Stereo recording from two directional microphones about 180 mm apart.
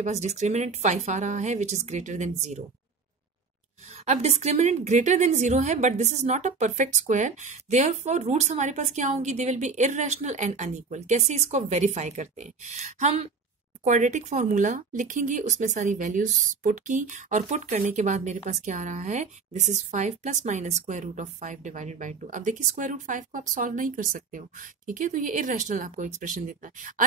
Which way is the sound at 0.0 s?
40° right (ahead or behind).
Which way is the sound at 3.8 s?
40° right (ahead or behind).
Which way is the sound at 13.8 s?
45° right (ahead or behind).